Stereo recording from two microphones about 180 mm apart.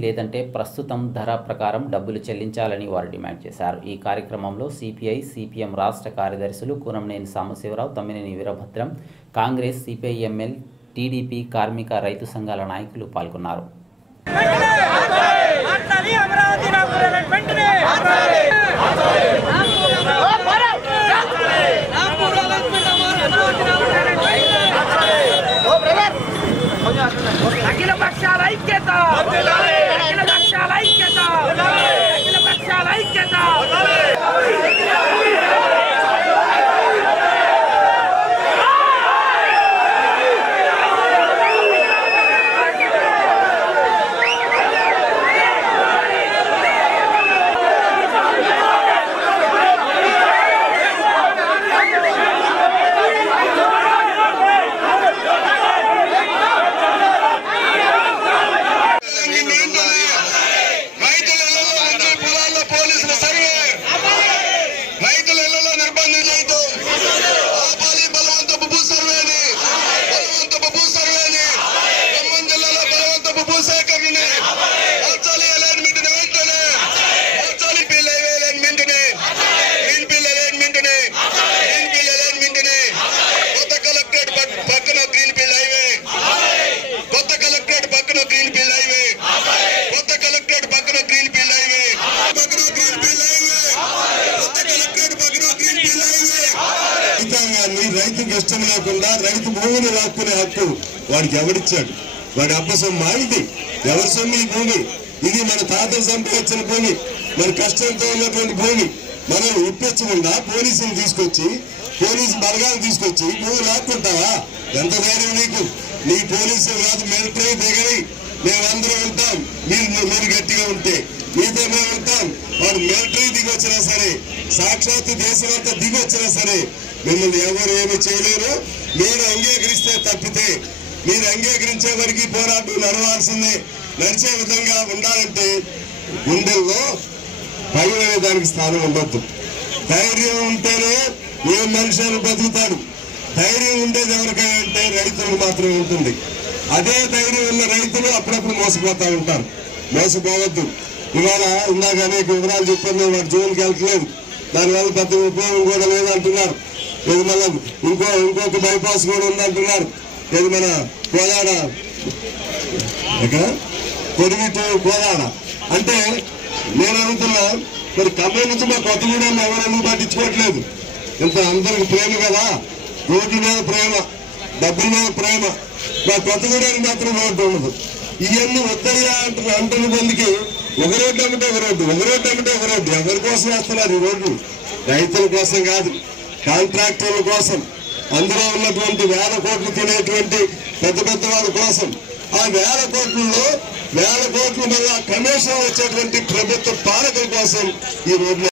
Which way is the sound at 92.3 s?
40° right (ahead or behind).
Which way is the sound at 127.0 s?
70° right (ahead or behind).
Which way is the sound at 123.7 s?
70° right (ahead or behind).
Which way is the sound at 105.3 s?
70° right (ahead or behind).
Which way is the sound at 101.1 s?
70° right (ahead or behind).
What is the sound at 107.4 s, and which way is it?
A man's voice, 70° right (ahead or behind).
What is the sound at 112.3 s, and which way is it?
A man's voice, 70° right (ahead or behind).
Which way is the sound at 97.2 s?
70° right (ahead or behind).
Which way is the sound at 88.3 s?
75° right (ahead or behind).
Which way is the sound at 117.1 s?
70° right (ahead or behind).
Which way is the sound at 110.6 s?
70° right (ahead or behind).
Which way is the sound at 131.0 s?
70° right (ahead or behind).